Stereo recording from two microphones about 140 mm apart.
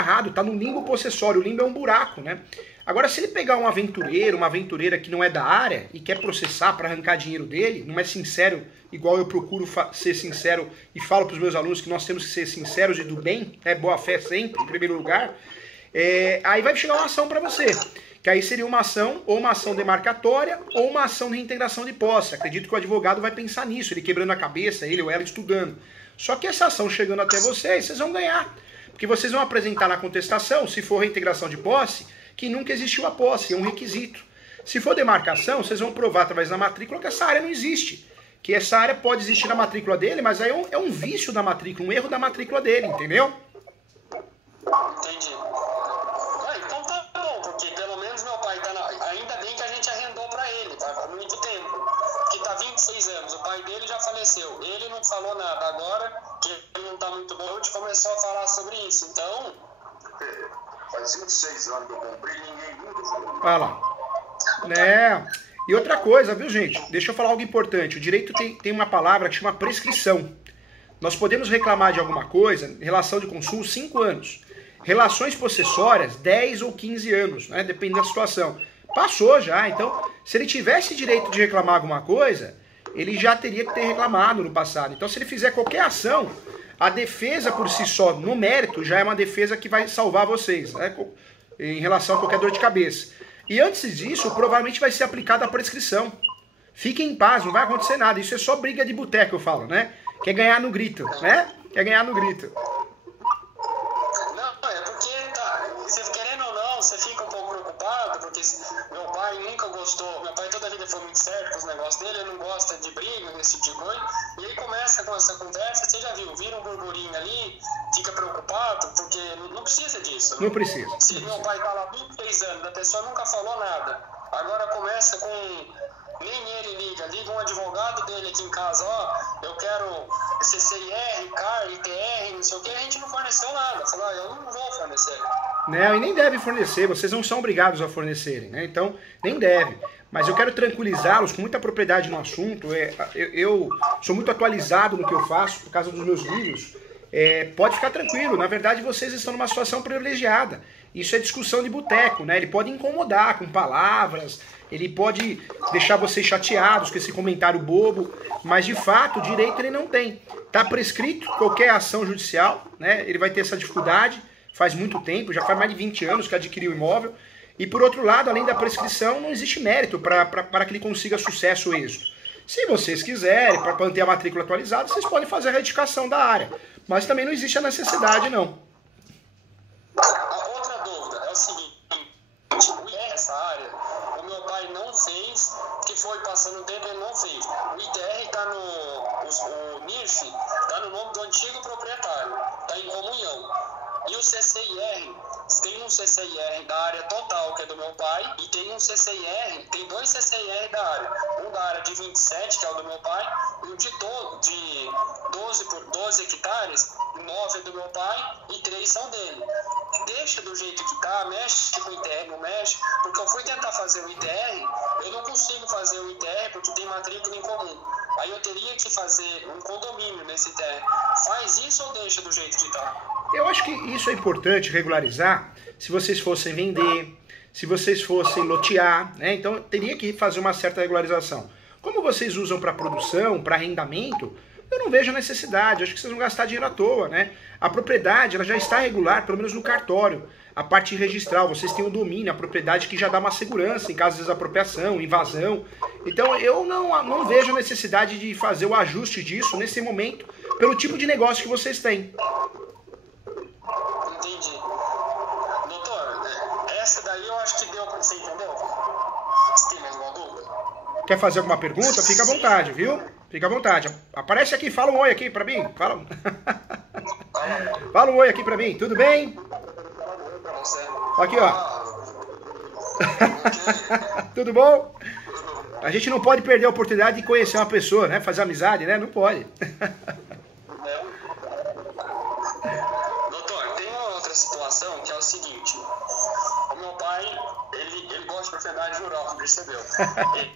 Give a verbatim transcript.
errado, tá no limbo possessório. O limbo é um buraco, né? Agora, se ele pegar um aventureiro, uma aventureira que não é da área e quer processar para arrancar dinheiro dele, não é sincero, igual eu procuro ser sincero e falo para os meus alunos que nós temos que ser sinceros e do bem, né? Boa fé sempre, em primeiro lugar, é, aí vai chegar uma ação para você. Que aí seria uma ação, ou uma ação demarcatória, ou uma ação de reintegração de posse. Acredito que o advogado vai pensar nisso, ele quebrando a cabeça, ele ou ela estudando. Só que essa ação chegando até vocês, vocês vão ganhar. Porque vocês vão apresentar na contestação, se for reintegração de posse, que nunca existiu a posse, é um requisito. Se for demarcação, vocês vão provar através da matrícula que essa área não existe. Que essa área pode existir na matrícula dele, mas aí é um, é um vício da matrícula, um erro da matrícula dele, entendeu? Entendi. Ah, então tá bom, porque pelo menos meu pai tá na... Ainda bem que a gente arrendou pra ele, tá? Há muito tempo. Que tá vinte e seis anos, o pai dele já faleceu. Ele não falou nada agora, que ele não tá muito bom, a gente começou a falar sobre isso, então... Faz vinte e seis anos que eu comprei, ninguém nunca falou. Olha lá. Né? E outra coisa, viu, gente? Deixa eu falar algo importante. O direito tem, tem uma palavra que chama prescrição. Nós podemos reclamar de alguma coisa, relação de consumo, cinco anos. Relações possessórias, dez ou quinze anos, né? Depende da situação. Passou já, então, se ele tivesse direito de reclamar alguma coisa, ele já teria que ter reclamado no passado. Então, se ele fizer qualquer ação, a defesa por si só, no mérito, já é uma defesa que vai salvar vocês, né? Em relação a qualquer dor de cabeça. E antes disso, provavelmente vai ser aplicada a prescrição. Fiquem em paz, não vai acontecer nada. Isso é só briga de boteco, eu falo, né? Quer ganhar no grito, né? Quer ganhar no grito. Não, é porque, tá, você querendo ou não, você fica um pouco preocupado, porque meu pai nunca gostou, meu pai toda a vida foi muito certo com os negócios dele, ele não gosta de briga, desse tipo de coisa, e aí começa com essa conversa, você já viu, vira um burburinho ali, fica preocupado, porque não precisa disso. Não, não precisa. Se não meu precisa. Pai tá lá vinte e três anos, a pessoa nunca falou nada, agora começa com... Nem ele liga, liga um advogado dele aqui em casa, ó, eu quero C C I R, C A R, I T R, não sei o que, a gente não forneceu nada. Falou, ah, eu não vou fornecer. Não, e nem deve fornecer, vocês não são obrigados a fornecerem, né? Então, nem deve. Mas eu quero tranquilizá-los com muita propriedade no assunto. É, eu, eu sou muito atualizado no que eu faço por causa dos meus livros. É, pode ficar tranquilo, na verdade vocês estão numa situação privilegiada. Isso é discussão de boteco, né? Ele pode incomodar com palavras, ele pode deixar vocês chateados com esse comentário bobo, mas de fato o direito ele não tem. Está prescrito qualquer ação judicial, né? Ele vai ter essa dificuldade, faz muito tempo, já faz mais de vinte anos que adquiriu o imóvel. E por outro lado, além da prescrição, não existe mérito para que ele consiga sucesso ou êxito. Se vocês quiserem, para manter a matrícula atualizada, vocês podem fazer a retificação da área. Mas também não existe a necessidade, não. Outra dúvida é o seguinte, essa área, o meu pai não fez, que foi passando o tempo, ele não fez. O I T R está no... O, o N I F está no nome do antigo proprietário, está em comunhão. E o C C I R, tem um C C I R da área total, que é do meu pai, e tem um C C I R, tem dois C C I R da área. Um da área de vinte e sete, que é o do meu pai, e o de, do, de doze por doze hectares, nove é do meu pai e três são dele. Deixa do jeito que tá, mexe com o I T R, não mexe, porque eu fui tentar fazer o I T R, eu não consigo fazer o I T R porque tem matrícula em comum. Aí eu teria que fazer um condomínio nesse I T R. Faz isso ou deixa do jeito que tá? Eu acho que isso é importante regularizar se vocês fossem vender, se vocês fossem lotear, né? Então teria que fazer uma certa regularização. Como vocês usam para produção, para arrendamento, eu não vejo a necessidade, acho que vocês vão gastar dinheiro à toa, né? A propriedade ela já está regular, pelo menos no cartório. A parte registral, vocês têm o domínio, a propriedade que já dá uma segurança em caso de desapropriação, invasão. Então eu não, não vejo a necessidade de fazer o ajuste disso nesse momento, pelo tipo de negócio que vocês têm. Entendi. Doutor, essa daí eu acho que deu pra você, entendeu? Você tem mais uma dúvida? Quer fazer alguma pergunta? Fica à vontade, viu? Fica à vontade. Aparece aqui, fala um oi aqui pra mim. Fala, fala um oi aqui pra mim, tudo bem? Aqui, ó. Tudo bom? A gente não pode perder a oportunidade de conhecer uma pessoa, né? Fazer amizade, né? Não pode. Doutor, tem uma outra situação que é o seguinte. O meu pai, ele, ele gosta de propriedade rural, percebeu? Ele,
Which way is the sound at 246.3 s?
5° left (ahead or behind).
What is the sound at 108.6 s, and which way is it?
Radio, 25° right (ahead or behind).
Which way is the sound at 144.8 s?
5° right (ahead or behind).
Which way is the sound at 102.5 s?
25° right (ahead or behind).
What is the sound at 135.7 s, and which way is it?
Speech, 5° left (ahead or behind).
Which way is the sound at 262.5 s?
5° left (ahead or behind).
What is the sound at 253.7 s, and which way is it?
Television, 25° right (ahead or behind).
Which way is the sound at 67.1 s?
5° left (ahead or behind).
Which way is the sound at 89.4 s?
5° left (ahead or behind).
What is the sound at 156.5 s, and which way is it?
Speech, 5° left (ahead or behind).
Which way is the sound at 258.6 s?
25° right (ahead or behind).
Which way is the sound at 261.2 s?
5° left (ahead or behind).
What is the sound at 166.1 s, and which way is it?
Speech, 5° right (ahead or behind).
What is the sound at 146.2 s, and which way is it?
Speech, 25° right (ahead or behind).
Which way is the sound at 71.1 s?
5° left (ahead or behind).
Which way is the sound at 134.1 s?
25° right (ahead or behind).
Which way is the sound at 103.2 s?
25° right (ahead or behind).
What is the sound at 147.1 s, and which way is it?
Speech, 5° left (ahead or behind).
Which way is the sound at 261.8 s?
20° right (ahead or behind).